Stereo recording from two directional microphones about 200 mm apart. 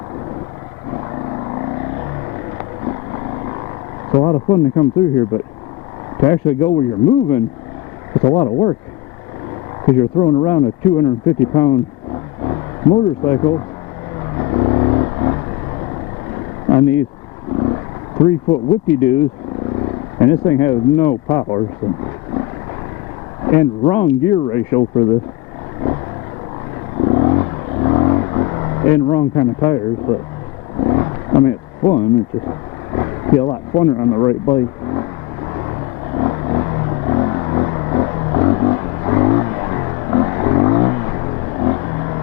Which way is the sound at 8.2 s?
25° left (ahead or behind).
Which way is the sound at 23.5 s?
10° left (ahead or behind).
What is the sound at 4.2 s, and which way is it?
Speech, 25° left (ahead or behind).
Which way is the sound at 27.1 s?
25° left (ahead or behind).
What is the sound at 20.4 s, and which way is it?
Speech, 15° left (ahead or behind).